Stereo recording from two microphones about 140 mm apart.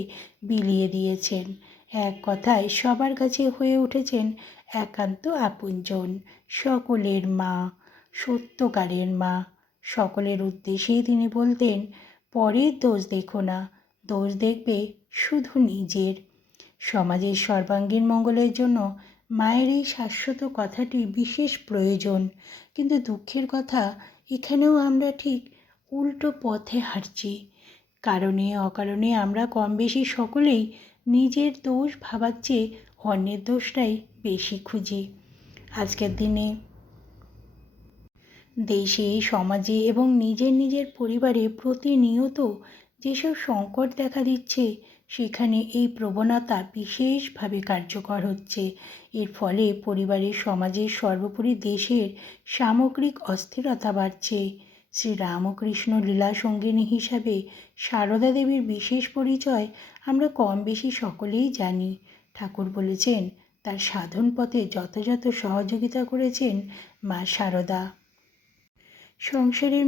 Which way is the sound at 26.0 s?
10° left (ahead or behind).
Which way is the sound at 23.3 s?
25° left (ahead or behind).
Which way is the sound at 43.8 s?
15° left (ahead or behind).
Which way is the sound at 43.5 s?
10° right (ahead or behind).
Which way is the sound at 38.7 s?
10° left (ahead or behind).